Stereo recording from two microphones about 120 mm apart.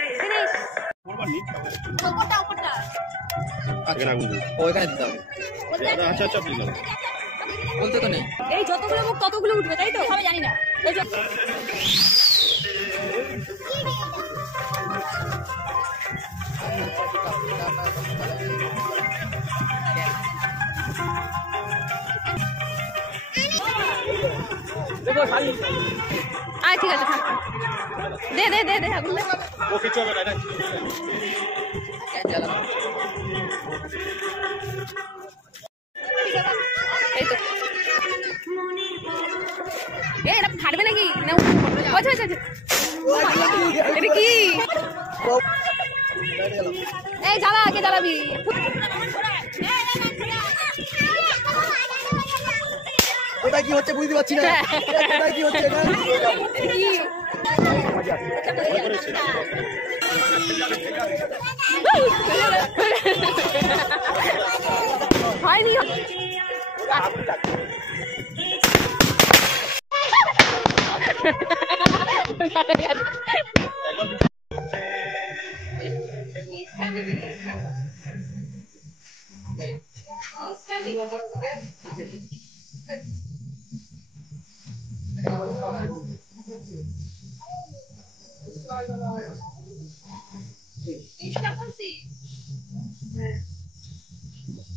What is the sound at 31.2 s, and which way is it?
Music, 60° left (ahead or behind).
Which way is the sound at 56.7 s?
15° left (ahead or behind).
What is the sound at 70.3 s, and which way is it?
Fireworks, centre (ahead or behind).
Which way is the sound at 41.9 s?
Centre (ahead or behind).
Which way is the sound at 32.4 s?
60° left (ahead or behind).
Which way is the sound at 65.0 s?
20° left (ahead or behind).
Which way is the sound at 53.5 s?
5° right (ahead or behind).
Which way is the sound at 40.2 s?
15° right (ahead or behind).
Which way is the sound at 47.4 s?
Centre (ahead or behind).